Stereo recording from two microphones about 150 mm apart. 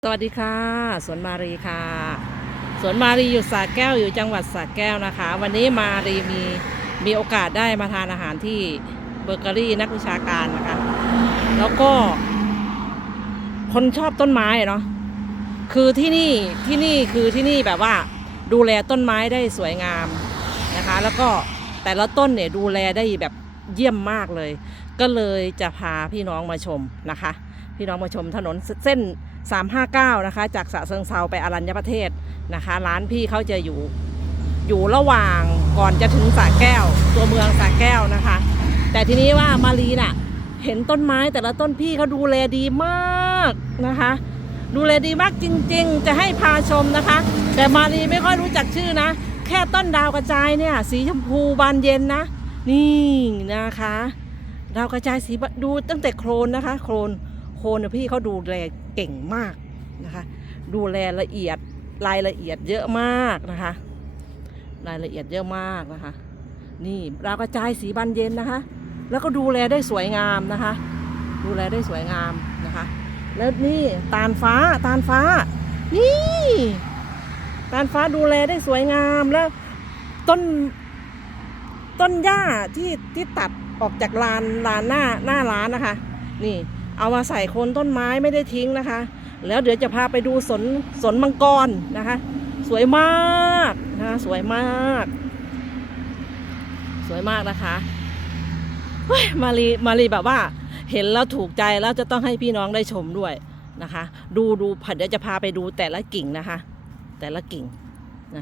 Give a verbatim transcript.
สวัสดีค่ะสวนมารีค่ะสวนมารีอยู่สระแก้วอยู่จังหวัดสระแก้วนะคะวันนี้มารีมีมีโอกาสได้มาทานอาหารที่เบเกอรี่นักวิชาการนะคะแล้วก็คนชอบต้นไม้เนาะคือที่นี่ที่นี่คือที่นี่แบบว่าดูแลต้นไม้ได้สวยงามนะคะแล้วก็แต่ละต้นเนี่ยดูแลได้แบบเยี่ยมมากเลยก็เลยจะพาพี่น้องมาชมนะคะพี่น้องมาชมถนนเส้นสามห้าเก้านะคะจากฉะเชิงเทราไปอรัญญประเทศนะคะร้านพี่เขาจะอยู่อยู่ระหว่างก่อนจะถึงสระแก้วตัวเมืองสระแก้วนะคะแต่ทีนี้ว่ามารีน่ะเห็นต้นไม้แต่ละต้นพี่เขาดูแลดีมากนะคะดูแลดีมากจริงๆจะให้พาชมนะคะแต่มารีไม่ค่อยรู้จักชื่อนะแค่ต้นดาวกระจายเนี่ยสีชมพูบานเย็นนะนี่นะคะดาวกระจายสีดูตั้งแต่โคลนนะคะโคลนโคนพี่เขาดูแลเก่งมากนะคะดูแลละเอียดรายละเอียดเยอะมากนะคะรายละเอียดเยอะมากนะคะนี่ดาวกระจายสีบานเย็นนะคะแล้วก็ดูแลได้สวยงามนะคะดูแลได้สวยงามนะคะแล้วนี่ตาลฟ้าตาลฟ้านี่ตาลฟ้าดูแลได้สวยงามแล้วต้นต้นหญ้าที่ที่ตัดออกจากลานลานหน้าหน้าร้านนะคะนี่เอามาใส่โคนต้นไม้ไม่ได้ทิ้งนะคะแล้วเดี๋ยวจะพาไปดูสนสนมังกรนะคะสวยมากนะสวยมากสวยมากนะคะเฮ้ยมารีมารีแบบว่าเห็นแล้วถูกใจแล้วจะต้องให้พี่น้องได้ชมด้วยนะคะดูดูผัดเดี๋ยวจะพาไปดูแต่ละกิ่งนะคะแต่ละกิ่งนะ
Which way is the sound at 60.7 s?
15° right (ahead or behind).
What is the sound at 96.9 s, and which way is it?
Vehicle, 20° right (ahead or behind).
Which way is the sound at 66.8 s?
10° left (ahead or behind).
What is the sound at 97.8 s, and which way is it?
Vehicle, 50° right (ahead or behind).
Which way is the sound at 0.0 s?
10° left (ahead or behind).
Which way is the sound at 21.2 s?
Centre (ahead or behind).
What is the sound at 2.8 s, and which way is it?
Speech, centre (ahead or behind).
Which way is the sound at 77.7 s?
5° left (ahead or behind).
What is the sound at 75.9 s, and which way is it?
Speech, centre (ahead or behind).